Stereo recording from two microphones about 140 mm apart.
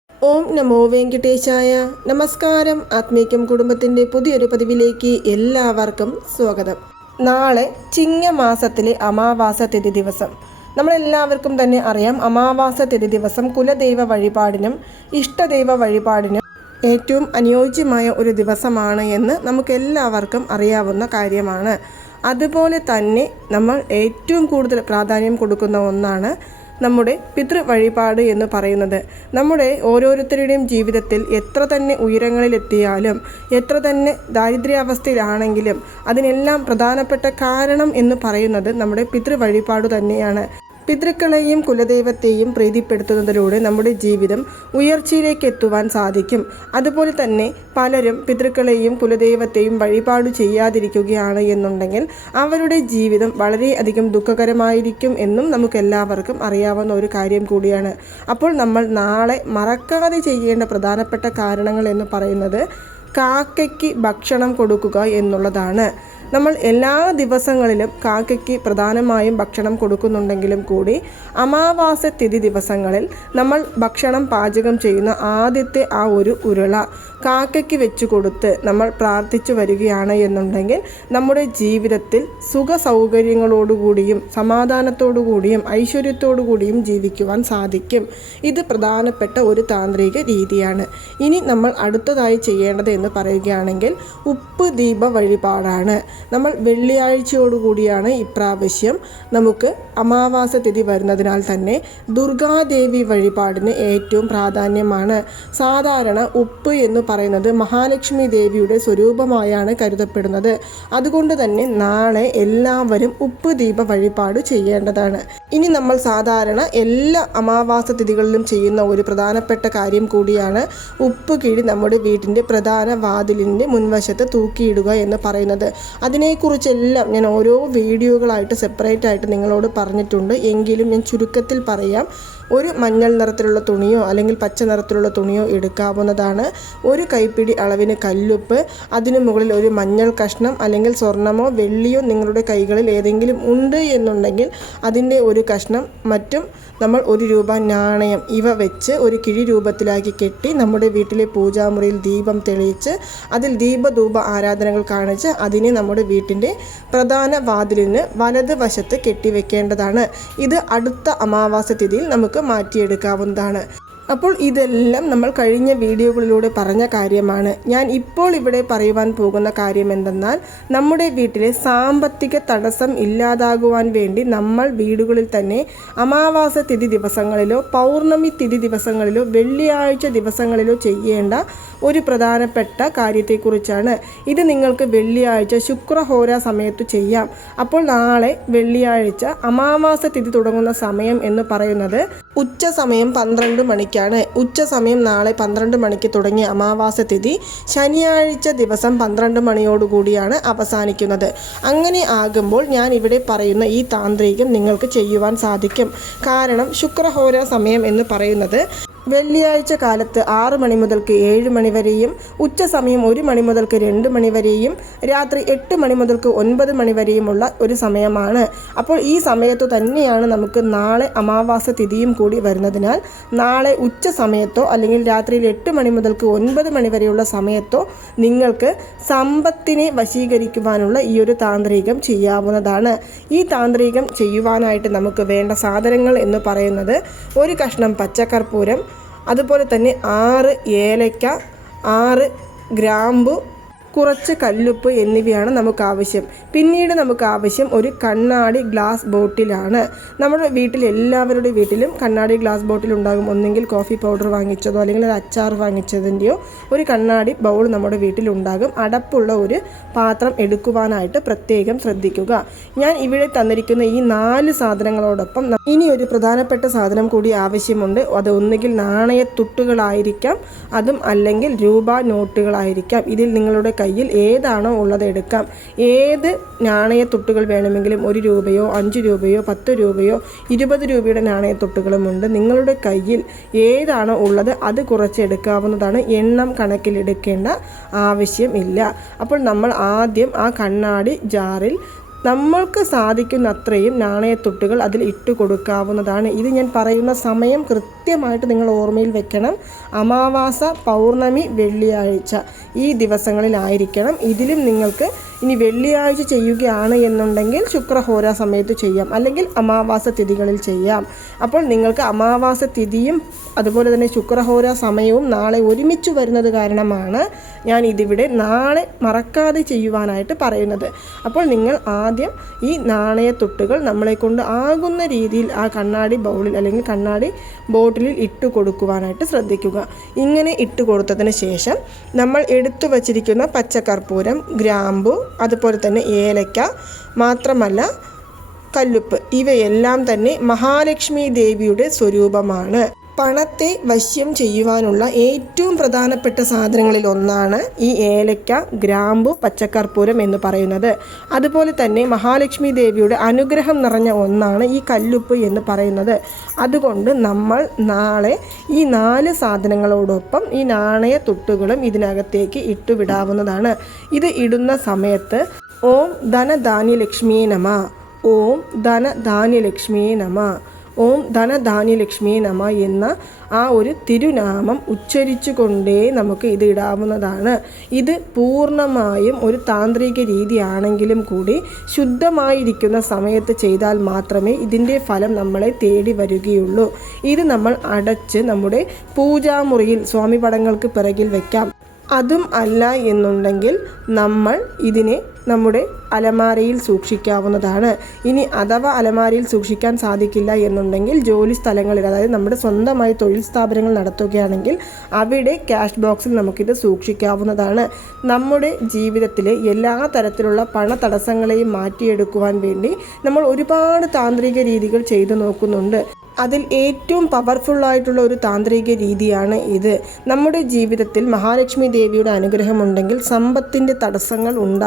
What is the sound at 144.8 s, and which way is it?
Speech, 25° right (ahead or behind).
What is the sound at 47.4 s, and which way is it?
A woman's voice, 15° right (ahead or behind).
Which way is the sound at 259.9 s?
15° right (ahead or behind).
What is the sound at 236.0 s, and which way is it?
A woman's voice, 10° right (ahead or behind).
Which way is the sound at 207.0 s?
40° right (ahead or behind).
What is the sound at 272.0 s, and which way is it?
Speech, 5° right (ahead or behind).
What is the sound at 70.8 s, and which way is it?
A woman's voice, 15° right (ahead or behind).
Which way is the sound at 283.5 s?
10° right (ahead or behind).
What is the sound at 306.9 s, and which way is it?
Speech, 20° right (ahead or behind).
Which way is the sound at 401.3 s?
15° right (ahead or behind).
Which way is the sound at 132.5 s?
25° right (ahead or behind).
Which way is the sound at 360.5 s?
10° right (ahead or behind).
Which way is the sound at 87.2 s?
45° right (ahead or behind).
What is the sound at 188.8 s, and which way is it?
Speech, 15° right (ahead or behind).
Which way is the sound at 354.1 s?
10° right (ahead or behind).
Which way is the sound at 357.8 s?
20° right (ahead or behind).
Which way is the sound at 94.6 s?
35° right (ahead or behind).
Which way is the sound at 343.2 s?
25° right (ahead or behind).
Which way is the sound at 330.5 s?
10° right (ahead or behind).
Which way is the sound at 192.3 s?
25° right (ahead or behind).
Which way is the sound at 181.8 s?
5° right (ahead or behind).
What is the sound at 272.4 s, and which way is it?
A woman's voice, 15° right (ahead or behind).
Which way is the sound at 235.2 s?
15° right (ahead or behind).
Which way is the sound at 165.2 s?
20° right (ahead or behind).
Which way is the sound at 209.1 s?
20° right (ahead or behind).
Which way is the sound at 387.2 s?
10° right (ahead or behind).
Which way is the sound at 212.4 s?
15° right (ahead or behind).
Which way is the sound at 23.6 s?
15° right (ahead or behind).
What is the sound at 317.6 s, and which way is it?
A woman's voice, 5° right (ahead or behind).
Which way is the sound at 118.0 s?
25° right (ahead or behind).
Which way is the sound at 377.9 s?
5° right (ahead or behind).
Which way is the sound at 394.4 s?
20° right (ahead or behind).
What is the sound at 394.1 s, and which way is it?
Speech, centre (ahead or behind).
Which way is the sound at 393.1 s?
10° right (ahead or behind).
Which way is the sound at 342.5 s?
10° right (ahead or behind).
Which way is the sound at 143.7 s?
35° right (ahead or behind).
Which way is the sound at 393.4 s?
25° right (ahead or behind).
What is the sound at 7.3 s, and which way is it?
A woman's voice, 20° right (ahead or behind).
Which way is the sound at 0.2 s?
30° right (ahead or behind).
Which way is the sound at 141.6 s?
25° right (ahead or behind).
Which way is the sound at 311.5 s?
10° right (ahead or behind).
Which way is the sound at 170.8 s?
10° right (ahead or behind).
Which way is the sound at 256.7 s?
15° right (ahead or behind).